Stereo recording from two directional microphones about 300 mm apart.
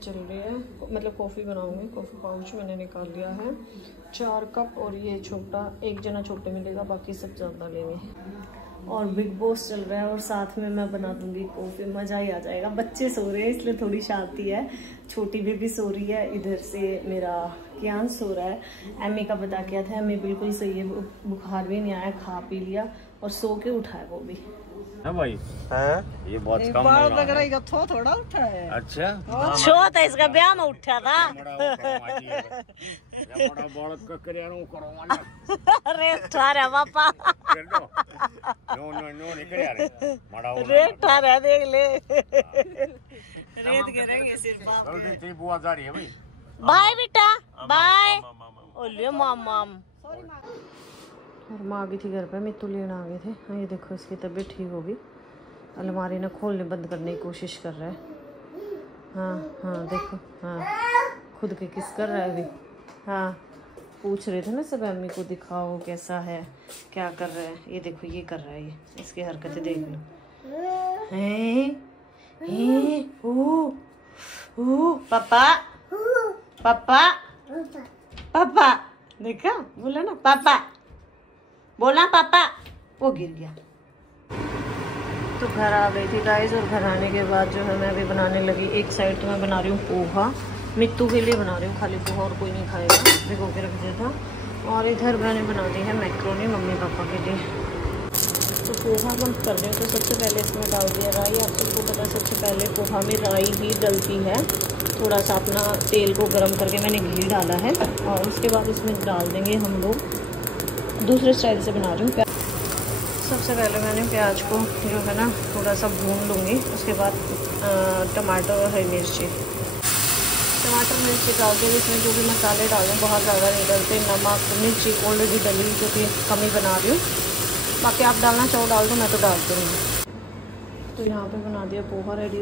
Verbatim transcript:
चल रही है, मतलब कॉफ़ी बनाऊंगी। कॉफ़ी पाउच मैंने निकाल लिया है, चार कप, और ये छोटा, एक जना छोटे मिलेगा, बाकी सब ज़्यादा लेंगे। और बिग बॉस चल रहा है और साथ में मैं बना दूंगी कॉफ़ी, मज़ा ही आ जाएगा। बच्चे सो रहे हैं इसलिए थोड़ी शांति है, छोटी बेबी सो रही है, इधर से मेरा कियान सो रहा है। एमी का बता किया था, एमी बिल्कुल सही है, बुखार भी नहीं आया, खा पी लिया और सो के उठा है वो भी है भाई। है ये बहुत कम लग रहा है, थो थोड़ा उठा है। अच्छा छो तो इसका ब्याह में उठा था। अरे ठारे पापा नो नो नो निकल यार, रे ठारे देख ले, रेत गिरेंगे सिर पाप। जल्दी तेरी बुआ जा रही है भाई। बाय बेटा बाय। ओले माम और माँ आ गई थी घर पे, मित्तू लेना आ गए थे। हाँ ये देखो इसकी तबीयत ठीक होगी, अलमारी ना खोलने बंद करने की कोशिश कर रहा है। हाँ हाँ देखो, हाँ खुद के किस कर रहा है अभी। हाँ पूछ रहे थे ना सब, अम्मी को दिखाओ कैसा है, क्या कर रहा है। ये देखो ये कर रहा है, ये इसकी हरकतें देख लो। हैं हैं ओ ओ पापा पापा पापा, देखा बोला ना पापा, बोला पापा, वो गिर गया। तो घर आ गई थी गाइस, और घर आने के बाद जो है मैं अभी बनाने लगी। एक साइड तो मैं बना रही हूँ पोहा, मित्तू के लिए बना रही हूँ खाली पोहा, और कोई नहीं खाएगा, भिगो के रख दिया था। और इधर मैंने बना दी है मैक्रोनी मम्मी पापा के लिए। तो पोहा हम कर रहे हैं, तो सबसे पहले इसमें डाल दिया राई। आप सबको पता है सबसे पहले पोहा में राई ही डलती है। थोड़ा सा अपना तेल को गर्म करके मैंने घी डाला है, और उसके बाद इसमें डाल देंगे हम लोग, दूसरे स्टाइल से बना रही हूँ। सबसे पहले मैंने प्याज को जो है ना थोड़ा सा भून लूँगी, उसके बाद टमाटर और हरी मिर्ची, टमाटर मिर्ची डाल के इसमें जो भी मसाले डालें, बहुत ज़्यादा नहीं डालते। नमक मिर्ची ऑलरेडी डली क्योंकि कम ही बना रही हूँ, बाकी आप डालना चाहो डाल दो, मैं तो डालती हूँ। तो यहाँ पे बना दिया पोहा रेडी।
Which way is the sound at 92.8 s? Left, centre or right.
Centre.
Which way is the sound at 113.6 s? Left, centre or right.
Centre.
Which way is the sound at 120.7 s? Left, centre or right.
Centre.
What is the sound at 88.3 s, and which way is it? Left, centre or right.
Speech, centre.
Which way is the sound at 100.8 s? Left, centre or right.
Centre.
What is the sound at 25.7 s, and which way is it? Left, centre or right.
Speech, centre.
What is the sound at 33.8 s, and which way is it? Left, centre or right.
Speech, centre.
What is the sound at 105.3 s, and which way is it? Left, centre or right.
Speech, centre.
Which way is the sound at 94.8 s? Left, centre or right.
Centre.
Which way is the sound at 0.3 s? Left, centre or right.
Right.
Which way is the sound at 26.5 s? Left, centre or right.
Left.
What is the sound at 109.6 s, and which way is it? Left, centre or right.
Speech, centre.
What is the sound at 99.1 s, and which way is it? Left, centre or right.
Speech, centre.